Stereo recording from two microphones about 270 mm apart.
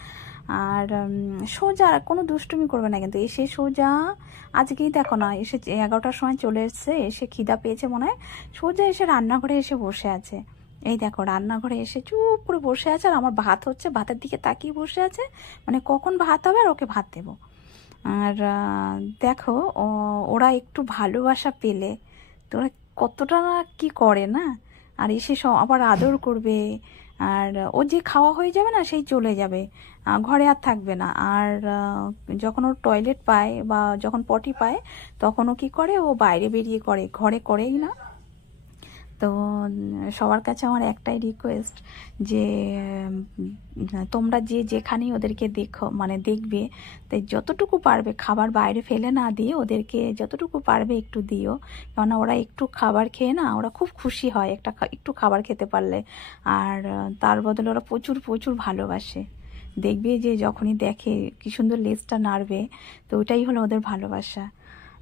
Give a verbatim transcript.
আর সোজা কোনো দুষ্টুমি করবে না কিন্তু, এসে সোজা আজকেই দেখো না এসে এগারোটার সময় চলে এসছে, এসে খিদা পেয়েছে মনে হয়, সোজা এসে রান্নাঘরে এসে বসে আছে। এই দেখো রান্নাঘরে এসে চুপ করে বসে আছে, আর আমার ভাত হচ্ছে, ভাতের দিকে তাকিয়ে বসে আছে, মানে কখন ভাত হবে আর ওকে ভাত দেবো। আর দেখো ওরা একটু ভালোবাসা পেলে তোরা কতটা না কি করে না, আর এসে সব আবার আদর করবে, আর ও যে খাওয়া হয়ে যাবে না সেই চলে যাবে, ঘরে আর থাকবে না। আর যখন ওর টয়লেট পায় বা যখন পটি পায় তখন ও কী করে, ও বাইরে বেরিয়ে করে, ঘরে করেই না। তো সবার কাছে আমার একটাই রিকোয়েস্ট যে তোমরা যে যেখানেই ওদেরকে দেখো মানে দেখবে, তাই যতটুকু পারবে খাবার বাইরে ফেলে না দিয়ে ওদেরকে যতটুকু পারবে একটু দিও, কেননা ওরা একটু খাবার খেয়ে না ওরা খুব খুশি হয় একটা একটু খাবার খেতে পারলে, আর তার বদলে ওরা প্রচুর প্রচুর ভালোবাসে। দেখবে যে যখনই দেখে কি সুন্দর লেজটা নাড়বে, তো ওটাই হলো ওদের ভালোবাসা।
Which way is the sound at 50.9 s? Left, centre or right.
Centre.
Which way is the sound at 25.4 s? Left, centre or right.
Left.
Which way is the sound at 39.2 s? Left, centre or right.
Left.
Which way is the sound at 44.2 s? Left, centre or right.
Left.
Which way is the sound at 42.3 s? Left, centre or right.
Left.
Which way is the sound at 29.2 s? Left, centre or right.
Left.